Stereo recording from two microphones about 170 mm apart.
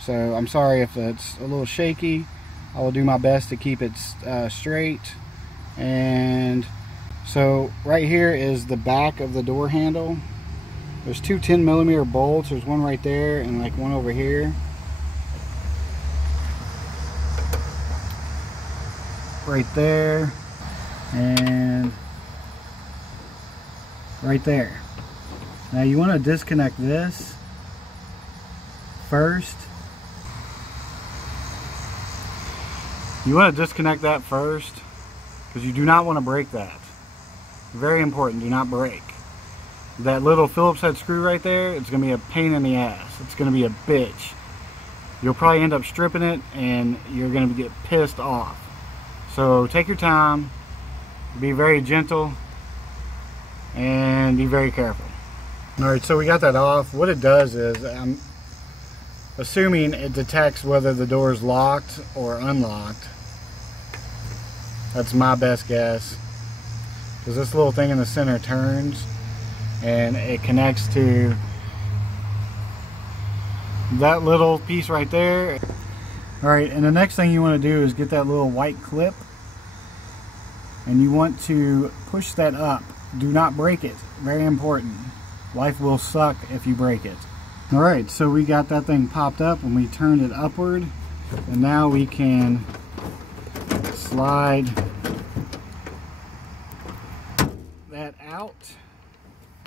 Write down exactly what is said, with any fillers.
So I'm sorry if it's a little shaky. I will do my best to keep it uh, straight. And so right here is the back of the door handle. There's two ten millimeter bolts. There's one right there and like one over here. Right there and right there. Now you want to disconnect this first. You want to disconnect that first because you do not want to break that. Very important, do not break. That little Phillips head screw right there, it's going to be a pain in the ass. It's going to be a bitch. You'll probably end up stripping it and you're going to get pissed off. So take your time, be very gentle, and be very careful. Alright, so we got that off. What it does is, I'm assuming it detects whether the door is locked or unlocked. That's my best guess. Because this little thing in the center turns and it connects to that little piece right there. Alright, and the next thing you want to do is get that little white clip and you want to push that up. Do not break it. Very important. Life will suck if you break it. Alright, so we got that thing popped up and we turned it upward, and now we can slide that out.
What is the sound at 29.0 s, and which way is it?
Speech, 5° left (ahead or behind).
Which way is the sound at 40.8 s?
25° left (ahead or behind).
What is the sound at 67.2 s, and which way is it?
Speech, centre (ahead or behind).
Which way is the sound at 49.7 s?
40° left (ahead or behind).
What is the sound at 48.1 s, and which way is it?
Speech, 5° right (ahead or behind).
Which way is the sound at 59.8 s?
Centre (ahead or behind).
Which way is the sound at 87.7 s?
5° right (ahead or behind).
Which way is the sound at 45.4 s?
35° left (ahead or behind).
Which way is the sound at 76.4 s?
10° right (ahead or behind).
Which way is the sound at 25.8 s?
5° left (ahead or behind).